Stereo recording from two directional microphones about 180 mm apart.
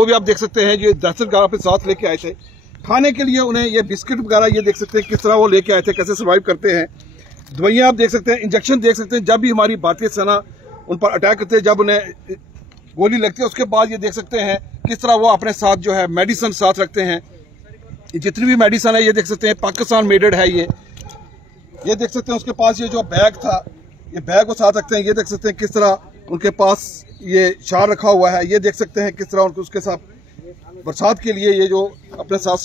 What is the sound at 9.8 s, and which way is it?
A man's voice, 45° right (ahead or behind).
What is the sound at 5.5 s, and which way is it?
A man's voice, 45° right (ahead or behind).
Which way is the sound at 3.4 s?
30° right (ahead or behind).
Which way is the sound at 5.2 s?
30° right (ahead or behind).